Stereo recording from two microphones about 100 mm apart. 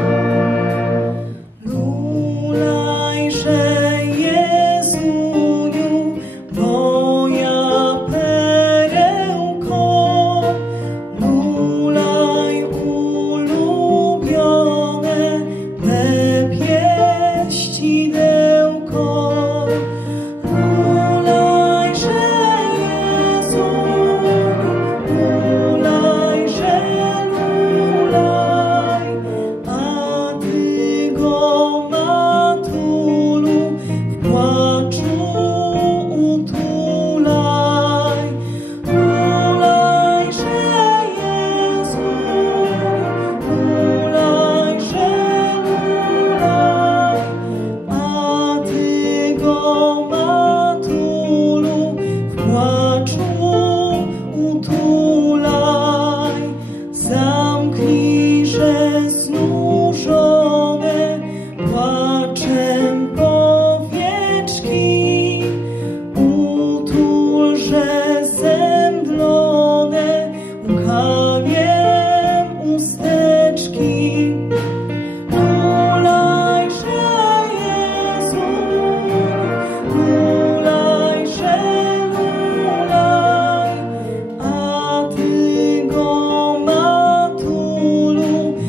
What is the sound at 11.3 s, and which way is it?
Music, 15° right (ahead or behind).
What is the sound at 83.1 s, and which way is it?
Music, 15° right (ahead or behind).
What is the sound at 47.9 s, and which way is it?
Music, 15° right (ahead or behind).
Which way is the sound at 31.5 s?
15° right (ahead or behind).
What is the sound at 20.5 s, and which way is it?
Music, 15° right (ahead or behind).